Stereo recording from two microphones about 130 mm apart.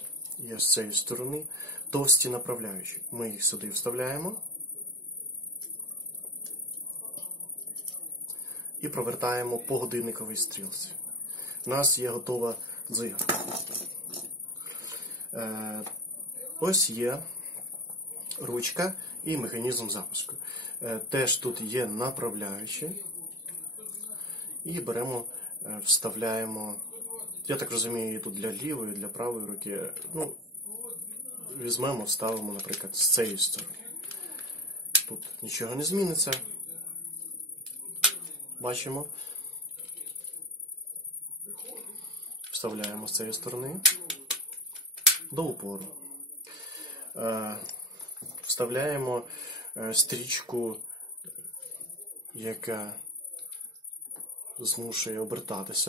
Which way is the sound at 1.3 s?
20° right (ahead or behind).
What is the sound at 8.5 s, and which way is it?
Speech, 20° right (ahead or behind).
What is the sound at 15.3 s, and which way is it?
Speech, 25° right (ahead or behind).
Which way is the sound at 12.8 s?
30° right (ahead or behind).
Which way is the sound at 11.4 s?
20° right (ahead or behind).